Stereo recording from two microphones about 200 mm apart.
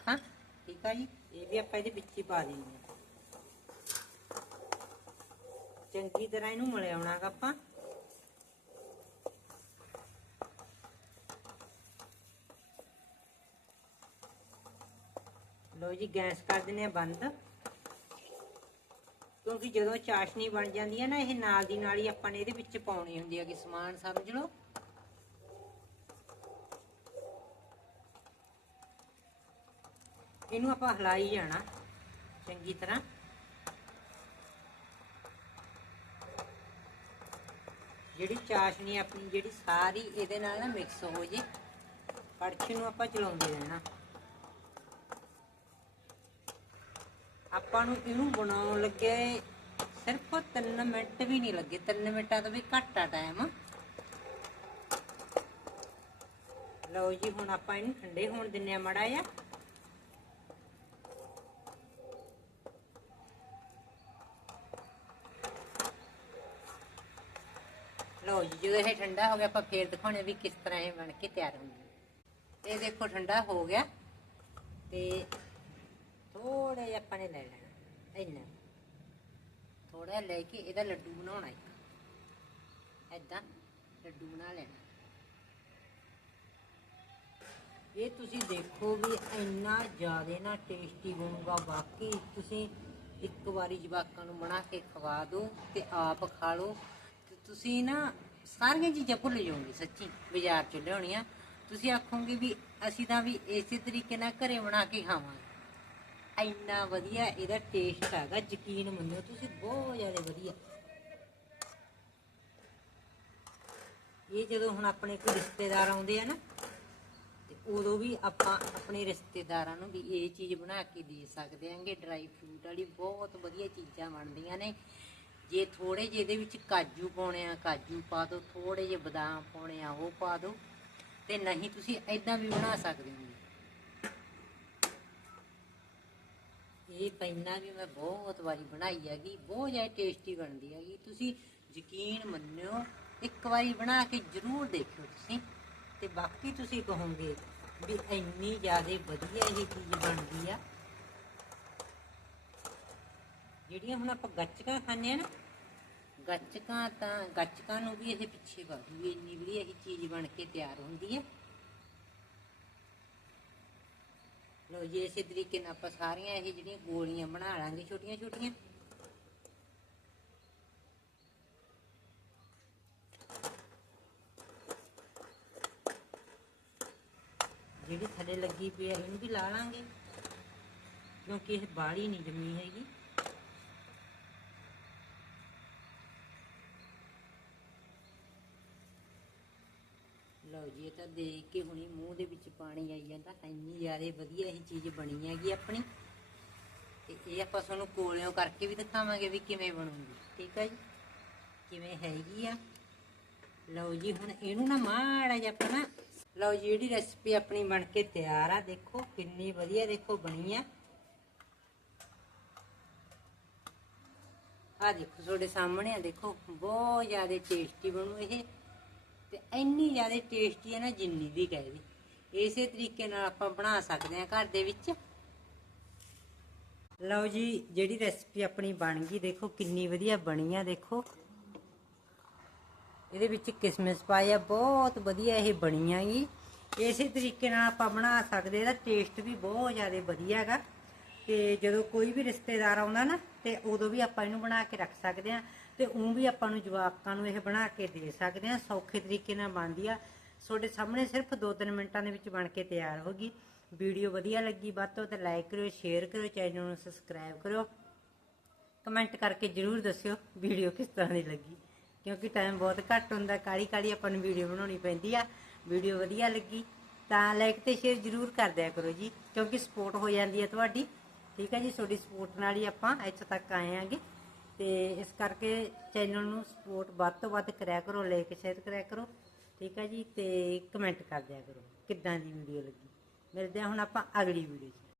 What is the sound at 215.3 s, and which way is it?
Speech, 10° right (ahead or behind).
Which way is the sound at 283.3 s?
5° left (ahead or behind).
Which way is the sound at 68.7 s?
5° right (ahead or behind).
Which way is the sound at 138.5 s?
5° right (ahead or behind).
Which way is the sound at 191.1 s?
5° right (ahead or behind).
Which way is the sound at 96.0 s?
5° right (ahead or behind).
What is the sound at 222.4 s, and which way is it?
Speech, centre (ahead or behind).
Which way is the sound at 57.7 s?
60° left (ahead or behind).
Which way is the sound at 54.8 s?
10° left (ahead or behind).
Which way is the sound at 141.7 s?
Centre (ahead or behind).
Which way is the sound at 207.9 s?
35° left (ahead or behind).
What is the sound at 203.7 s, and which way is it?
Speech, centre (ahead or behind).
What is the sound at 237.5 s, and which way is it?
Speech, 5° left (ahead or behind).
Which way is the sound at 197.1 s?
Centre (ahead or behind).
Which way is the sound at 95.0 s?
10° right (ahead or behind).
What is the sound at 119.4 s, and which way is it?
A man's voice, centre (ahead or behind).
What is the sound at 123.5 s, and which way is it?
A man's voice, 5° right (ahead or behind).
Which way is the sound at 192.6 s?
5° right (ahead or behind).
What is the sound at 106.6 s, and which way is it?
A woman's voice, 5° right (ahead or behind).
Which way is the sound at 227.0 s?
Centre (ahead or behind).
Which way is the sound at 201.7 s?
Centre (ahead or behind).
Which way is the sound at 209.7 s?
35° left (ahead or behind).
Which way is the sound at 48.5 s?
55° left (ahead or behind).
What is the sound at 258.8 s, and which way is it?
Speech, 5° left (ahead or behind).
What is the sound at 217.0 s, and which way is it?
Speech, 5° right (ahead or behind).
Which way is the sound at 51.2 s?
Centre (ahead or behind).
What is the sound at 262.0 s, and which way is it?
A woman's voice, 5° left (ahead or behind).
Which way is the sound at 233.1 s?
10° left (ahead or behind).